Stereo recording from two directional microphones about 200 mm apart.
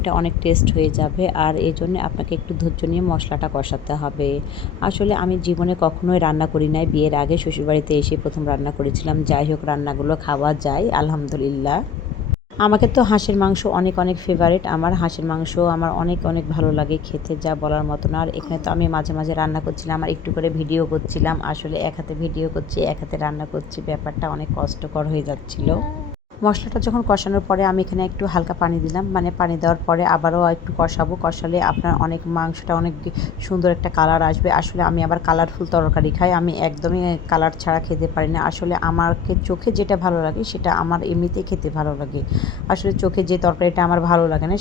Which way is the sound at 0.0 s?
30° left (ahead or behind).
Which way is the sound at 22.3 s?
15° left (ahead or behind).